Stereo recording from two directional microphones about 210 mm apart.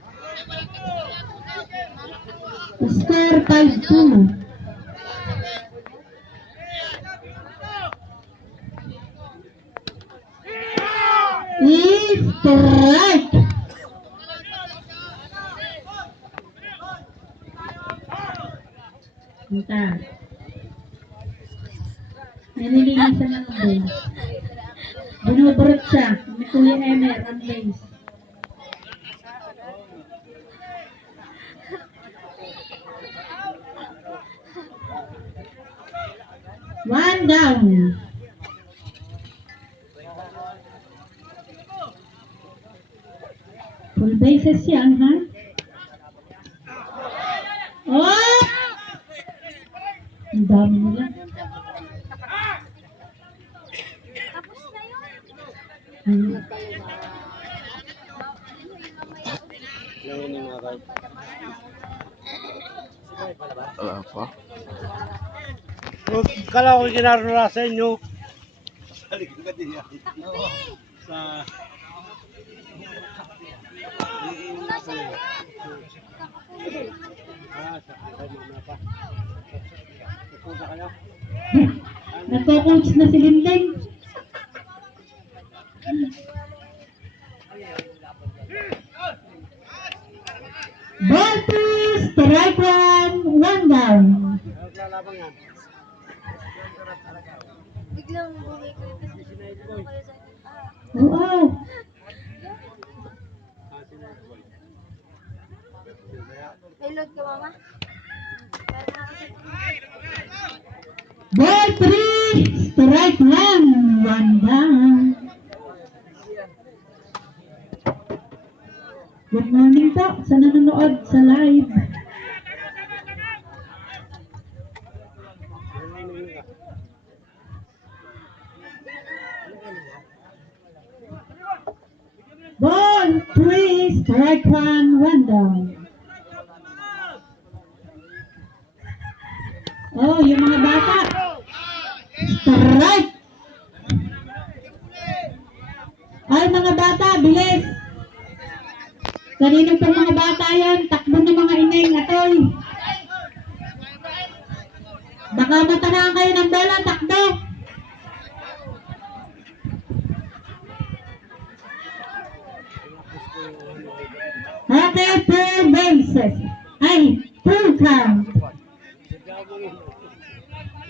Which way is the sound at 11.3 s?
35° right (ahead or behind).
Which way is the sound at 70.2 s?
50° right (ahead or behind).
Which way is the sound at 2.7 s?
45° right (ahead or behind).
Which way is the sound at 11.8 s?
45° right (ahead or behind).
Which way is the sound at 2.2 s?
60° right (ahead or behind).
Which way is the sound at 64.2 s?
10° right (ahead or behind).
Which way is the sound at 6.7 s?
65° right (ahead or behind).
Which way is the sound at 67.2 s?
5° right (ahead or behind).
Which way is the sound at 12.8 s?
45° right (ahead or behind).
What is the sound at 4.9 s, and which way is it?
Run, 60° right (ahead or behind).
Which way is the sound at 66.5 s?
15° left (ahead or behind).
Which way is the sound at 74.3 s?
45° right (ahead or behind).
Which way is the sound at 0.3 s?
60° right (ahead or behind).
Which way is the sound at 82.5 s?
35° right (ahead or behind).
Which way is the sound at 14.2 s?
65° right (ahead or behind).